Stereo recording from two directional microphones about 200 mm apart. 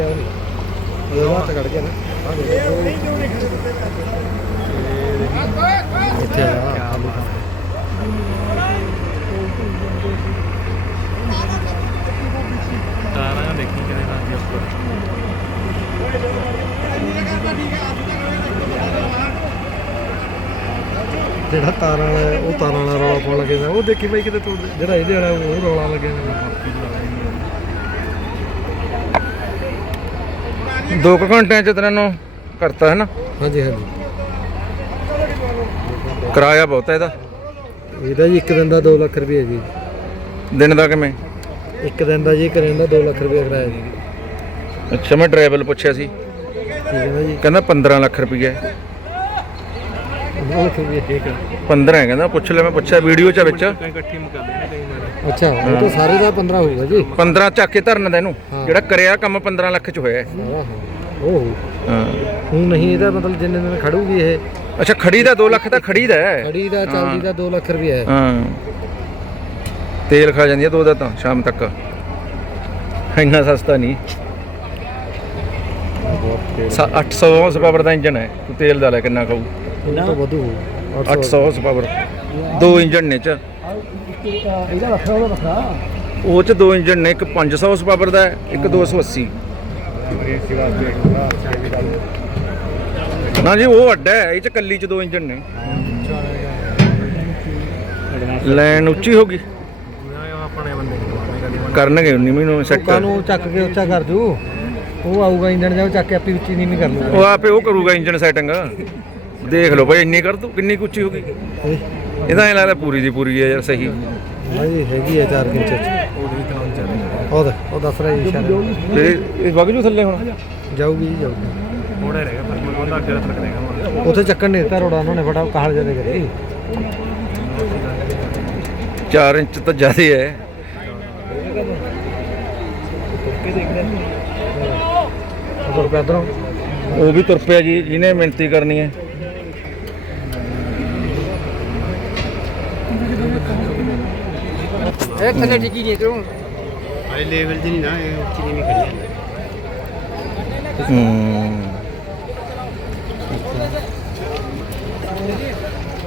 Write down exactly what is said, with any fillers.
ਤਾਰਾਂ ਦੇਖੀ ਕਿਵੇਂ ਲਾਉਂਦੀ ਉੱਪਰ। ਜਿਹੜਾ ਤਾਰਾਂ ਵਾਲਾ ਉਹ ਤਾਰਾਂ ਵਾਲਾ ਰੌਲਾ ਪਾਉਣ ਲੱਗੇ ਉਹ ਦੇਖੀ ਬਾਈ ਕਿਤੇ ਤੂੰ ਜਿਹੜਾ ਇਹਦੇ ਵਾਲਾ ਉਹ ਰੌਲਾ ਲੱਗਿਆ ਦੋ ਕੁ ਘੰਟਿਆਂ 'ਚ ਤੈਨੂੰ ਕਰਤਾ ਹੈ ਨਾ? ਹਾਂਜੀ ਹਾਂਜੀ। ਕਿਰਾਇਆ ਬਹੁਤ ਹੈ ਇਹਦਾ? ਇਹਦਾ ਜੀ ਇੱਕ ਦਿਨ ਦਾ ਦੋ ਲੱਖ ਰੁਪਏ ਜੀ। ਦਿਨ ਦਾ ਕਿਵੇਂ? ਇੱਕ ਦਿਨ ਦਾ ਜੀ ਕਰੇ ਦਾ ਦੋ ਲੱਖ ਰੁਪਏ ਕਿਰਾਇਆ ਜੀ। ਅੱਛਾ ਮੈਂ ਡਰਾਈਵਰ ਪੁੱਛਿਆ ਸੀ ਜੀ ਕਹਿੰਦਾ ਪੰਦਰਾਂ ਲੱਖ ਰੁਪਏ। ਪੰਦਰਾਂ ਕਹਿੰਦਾ ਪੁੱਛ ਲਿਆ ਮੈਂ ਪੁੱਛਿਆ ਵੀਡੀਓ 'ਚ ਵਿੱਚ। ਅੱਛਾ ਉਹ ਤਾਂ ਸਾਰੇ ਦਾ ਪੰਦਰਾਂ ਹੋਊਗਾ ਜੀ। ਪੰਦਰਾਂ ਚੱਕ ਕੇ ਧਰਨ ਦਾ ਇਹਨੂੰ ਜਿਹੜਾ ਕਰਿਆ ਕੰਮ ਪੰਦਰਾਂ ਲੱਖ 'ਚ ਹੋਇਆ। ਉਹ ਹਾਂ ਹੁਣ ਨਹੀਂ ਇਹਦਾ ਮਤਲਬ ਜਿੰਨੇ ਦਿਨ ਖੜੂਗੀ ਇਹ। ਅੱਛਾ ਖੜੀ ਦਾ ਦੋ ਲੱਖ ਤਾਂ ਖੜੀ ਦਾ ਖੜੀ ਦਾ ਚੱਲਦੀ ਦਾ ਦੋ ਲੱਖ ਰੁਪਏ ਹੈ। ਹਾਂ ਤੇਲ ਖਾ ਜਾਂਦੀ ਹੈ ਦੋ ਦਾ ਤਾਂ ਸ਼ਾਮ ਤੱਕ। ਇੰਨਾ ਸਸਤਾ ਨਹੀਂ। ਅੱਠ ਸੌ ਹਾਰਸ ਪਾਵਰ ਦਾ ਇੰਜਨ ਹੈ। ਤੂੰ ਤੇਲ ਦਾ ਲੈ ਕਿੰਨਾ ਖਾਊ? ਅੱਠ ਸੌ ਹਾਰਸ ਪਾਵਰ ਦੋ ਇੰਜਨ ਨੇ ਚ। ਉਹ ਚ ਦੋ ਇੰਜਨ ਨੇ, ਇੱਕ ਪੰਜ ਸੌ ਹਾਰਸ ਪਾਵਰ ਦਾ ਇੱਕ ਦੋ ਸੌ ਅੱਸੀ। ਨਾ ਜੀ ਉਹ ਅੱਡਾ ਹੈ, ਇਹ ਚ ਕੱਲੀ ਚ ਦੋ ਇੰਜਨ ਨੇ। ਲਾਈਨ ਉੱਚੀ ਹੋ ਗਈ ਕਰਨਗੇ ਉਨੀ ਮਹੀਨੇ ਸੈੱਟ ਨੂੰ ਚੱਕ ਕੇ ਉੱਚਾ ਕਰ ਦੂ। ਉਹ ਆਊਗਾ ਇੰਜਨ ਜਾ ਚੱਕ ਕੇ ਆਪੇ ਉੱਚੀ ਨੀਵੀਂ ਕਰ ਲੂਗਾ। ਉਹ ਆਪੇ ਉਹ ਕਰੂਗਾ ਇੰਜਨ ਸੈਟਿੰਗ। ਦੇਖ ਲਓ ਭਾਈ ਇੰਨੀ ਕਰ ਦੂ ਕਿੰਨੀ ਕੁ ਉੱਚੀ ਹੋ ਗਈ। ਇਹਦਾ ਐਂ ਲੱਗਦਾ ਪੂਰੀ ਦੀ ਪੂਰੀ ਹੈ ਯਾਰ। ਸਹੀ ਹਾਂਜੀ ਹੈਗੀ ਹੈ ਚਾਰ ਇੰਚ ਉਹ ਉਹ ਦੱਸ ਰਿਹਾ ਜੀ। ਫਿਰ ਇਹ ਵਗ ਜੂ ਥੱਲੇ ਹੁਣ ਜਾਊਗੀ ਜੀ ਜਾਊਗੀ। ਥੋੜਾ ਰਹੇਗਾ ਪਰ ਮੈਂ ਉਹਦਾ ਅੱਗੇ ਫਰਕ ਰਹੇਗਾ। ਉੱਥੇ ਚੱਕਣ ਨਹੀਂ ਦਿੱਤਾ ਰੋੜਾ ਉਹਨਾਂ ਨੇ ਬੜਾ ਕਾਹਲ ਜਿਹਾ ਕਰੇ। ਚਾਰ ਇੰਚ ਤਾਂ ਜ਼ਿਆਦਾ ਹੈ। ਉਹ ਵੀ ਤੁਰ ਪਿਆ ਜੀ ਜਿਹਨੇ ਮਿਹਨਤੀ ਕਰਨੀ ਹੈ। ਇਹ ਥੱਲੇ ਟਿੱਕੀ ਨਹੀਂ ਕਰੂੰ ਹਾਈ ਲੈਵਲ ਦੀ ਨਹੀਂ ਨਾ ਇਹ ਉੱਚੀ ਨਹੀਂ ਖੜੀ ਜਾਂਦਾ। ਹੂੰ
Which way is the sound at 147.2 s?
35° left (ahead or behind).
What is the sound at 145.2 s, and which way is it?
Speech, 20° left (ahead or behind).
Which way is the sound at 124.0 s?
35° left (ahead or behind).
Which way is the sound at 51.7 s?
5° left (ahead or behind).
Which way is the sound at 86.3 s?
10° right (ahead or behind).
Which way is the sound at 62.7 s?
35° left (ahead or behind).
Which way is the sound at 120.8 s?
35° left (ahead or behind).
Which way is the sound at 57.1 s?
5° right (ahead or behind).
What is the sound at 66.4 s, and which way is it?
Speech, 50° left (ahead or behind).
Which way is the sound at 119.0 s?
20° right (ahead or behind).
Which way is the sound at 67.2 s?
45° left (ahead or behind).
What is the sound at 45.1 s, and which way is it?
Speech, 5° right (ahead or behind).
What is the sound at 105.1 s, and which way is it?
Speech, 5° left (ahead or behind).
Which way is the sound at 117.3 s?
40° left (ahead or behind).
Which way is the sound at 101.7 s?
10° right (ahead or behind).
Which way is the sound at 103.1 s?
30° left (ahead or behind).